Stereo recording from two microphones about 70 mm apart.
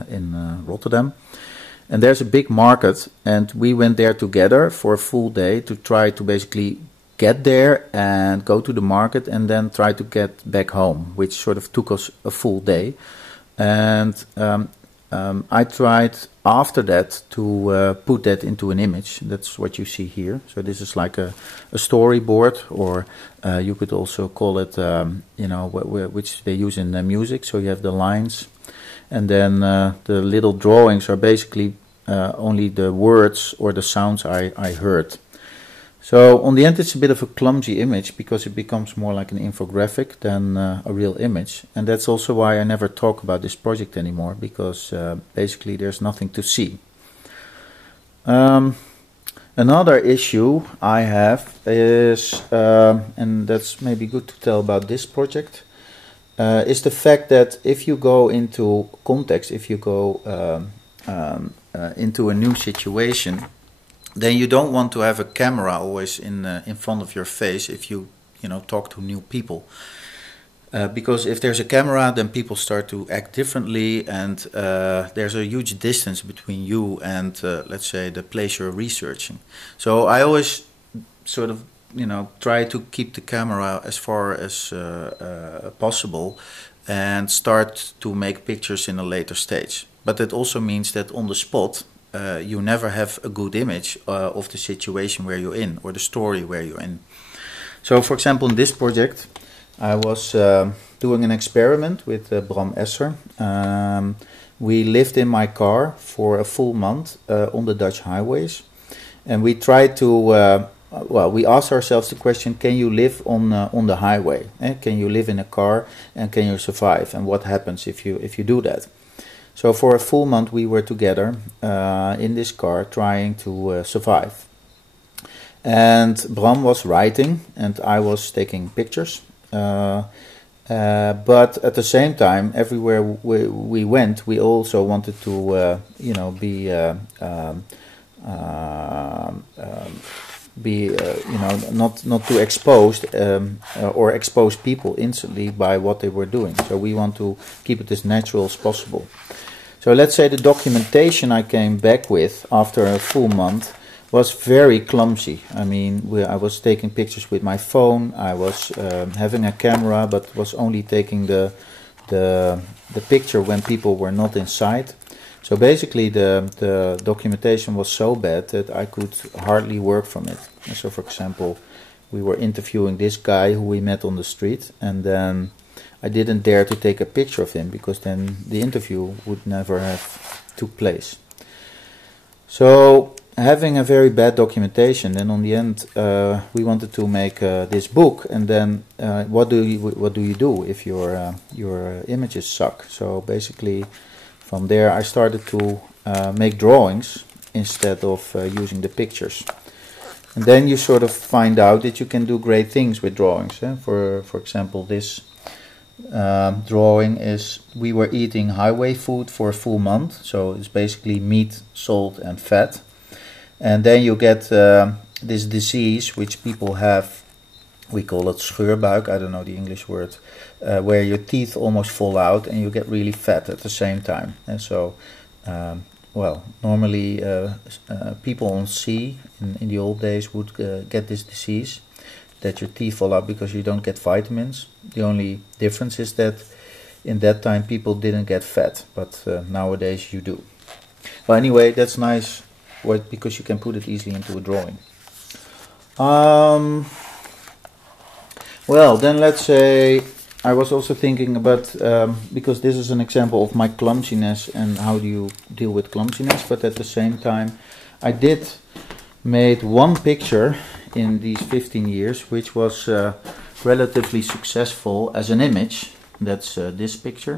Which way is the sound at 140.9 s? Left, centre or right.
Centre.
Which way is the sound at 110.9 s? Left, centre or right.
Left.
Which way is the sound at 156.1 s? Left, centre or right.
Left.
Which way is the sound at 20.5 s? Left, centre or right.
Left.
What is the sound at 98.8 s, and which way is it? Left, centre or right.
Speech, left.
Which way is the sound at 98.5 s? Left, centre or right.
Left.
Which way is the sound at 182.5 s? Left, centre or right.
Left.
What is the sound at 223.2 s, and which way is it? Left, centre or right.
Speech, centre.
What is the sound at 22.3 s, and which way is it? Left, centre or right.
Speech, left.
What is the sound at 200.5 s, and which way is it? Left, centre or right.
Speech, left.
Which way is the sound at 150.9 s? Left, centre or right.
Left.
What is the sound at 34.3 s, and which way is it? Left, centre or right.
Speech, left.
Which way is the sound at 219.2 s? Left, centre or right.
Centre.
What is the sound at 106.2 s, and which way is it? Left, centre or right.
Speech, left.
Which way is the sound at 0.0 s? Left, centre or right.
Left.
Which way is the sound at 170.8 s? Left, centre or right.
Left.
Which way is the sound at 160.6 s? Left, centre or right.
Left.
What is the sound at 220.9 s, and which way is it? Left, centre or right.
Speech, centre.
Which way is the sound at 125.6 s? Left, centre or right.
Left.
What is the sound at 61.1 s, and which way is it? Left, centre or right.
Speech, left.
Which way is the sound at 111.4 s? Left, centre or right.
Left.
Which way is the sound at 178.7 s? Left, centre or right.
Left.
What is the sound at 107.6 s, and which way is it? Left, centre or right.
Speech, left.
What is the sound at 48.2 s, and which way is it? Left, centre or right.
Speech, left.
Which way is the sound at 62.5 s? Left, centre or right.
Left.